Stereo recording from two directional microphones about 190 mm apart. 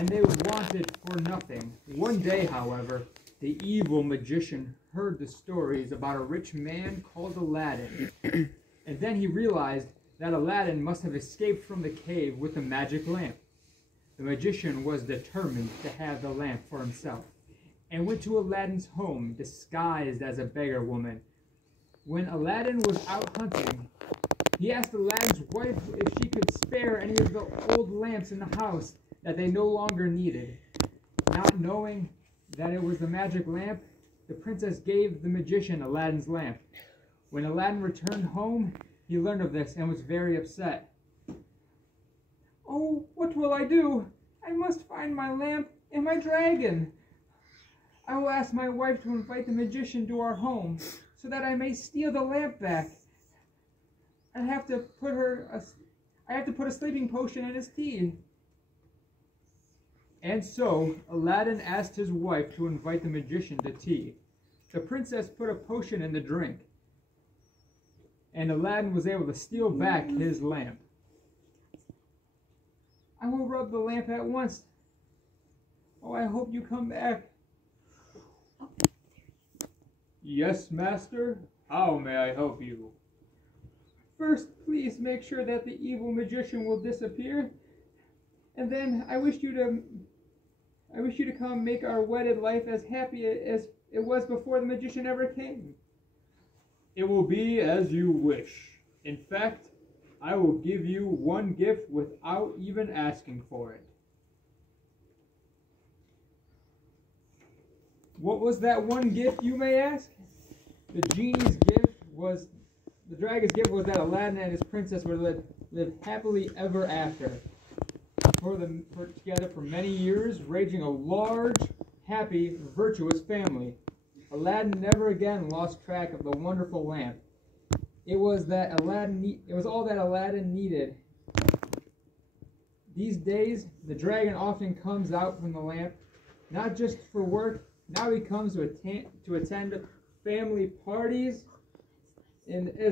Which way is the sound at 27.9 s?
10° left (ahead or behind).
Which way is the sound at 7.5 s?
15° left (ahead or behind).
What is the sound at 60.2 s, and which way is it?
A man's voice, 15° left (ahead or behind).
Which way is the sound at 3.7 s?
10° left (ahead or behind).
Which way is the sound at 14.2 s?
5° left (ahead or behind).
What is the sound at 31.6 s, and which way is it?
Speech, 15° left (ahead or behind).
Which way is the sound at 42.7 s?
10° left (ahead or behind).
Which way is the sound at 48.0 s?
10° left (ahead or behind).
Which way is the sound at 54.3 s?
10° left (ahead or behind).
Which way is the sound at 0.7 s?
20° right (ahead or behind).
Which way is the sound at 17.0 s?
5° left (ahead or behind).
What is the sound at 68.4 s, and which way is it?
A man's voice, 10° left (ahead or behind).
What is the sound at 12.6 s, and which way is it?
Speech, 10° left (ahead or behind).